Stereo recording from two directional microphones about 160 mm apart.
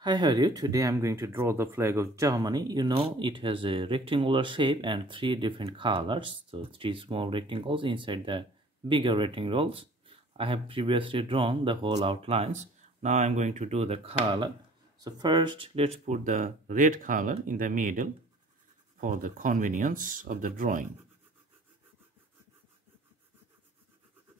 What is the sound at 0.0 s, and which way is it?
Speech, 25° right (ahead or behind).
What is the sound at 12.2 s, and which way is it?
Speech, 40° right (ahead or behind).